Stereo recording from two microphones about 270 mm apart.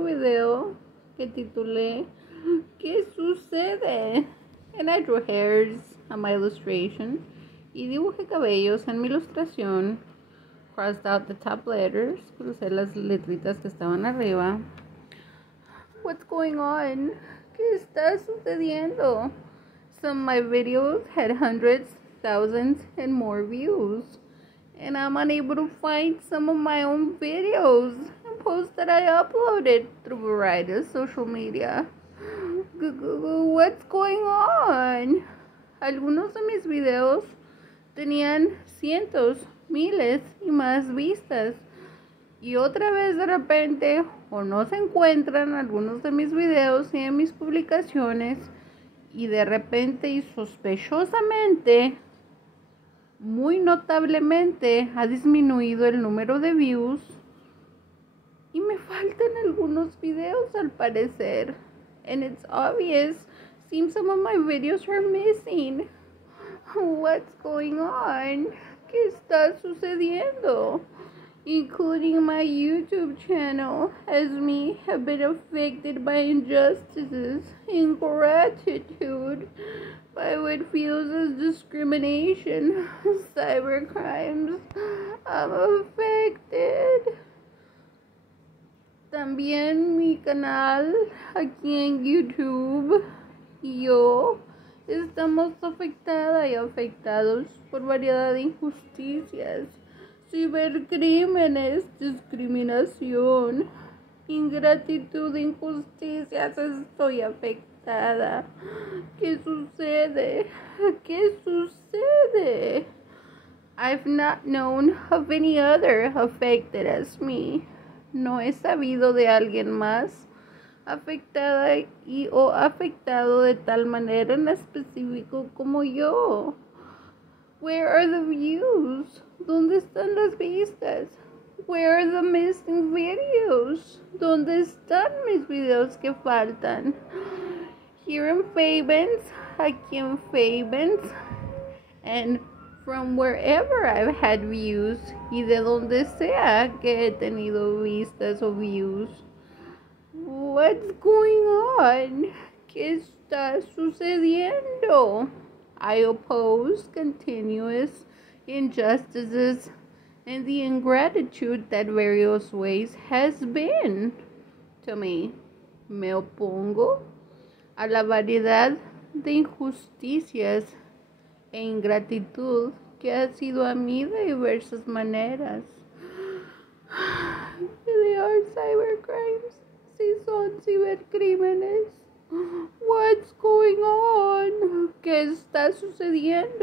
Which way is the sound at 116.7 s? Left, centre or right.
Centre.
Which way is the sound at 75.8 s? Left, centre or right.
Centre.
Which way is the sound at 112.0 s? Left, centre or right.
Centre.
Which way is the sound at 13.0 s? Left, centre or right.
Right.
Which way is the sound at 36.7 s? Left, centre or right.
Centre.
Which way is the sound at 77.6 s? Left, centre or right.
Centre.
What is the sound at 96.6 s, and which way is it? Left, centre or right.
Speech, centre.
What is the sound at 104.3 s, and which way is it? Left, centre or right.
A woman's voice, centre.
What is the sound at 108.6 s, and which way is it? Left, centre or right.
Speech, centre.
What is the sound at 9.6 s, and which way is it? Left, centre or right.
Speech, centre.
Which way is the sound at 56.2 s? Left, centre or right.
Centre.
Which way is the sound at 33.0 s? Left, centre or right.
Centre.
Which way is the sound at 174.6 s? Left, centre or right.
Centre.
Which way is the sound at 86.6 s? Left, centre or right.
Centre.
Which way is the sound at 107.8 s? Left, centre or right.
Centre.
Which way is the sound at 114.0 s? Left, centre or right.
Centre.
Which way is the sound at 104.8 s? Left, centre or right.
Centre.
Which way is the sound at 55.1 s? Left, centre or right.
Centre.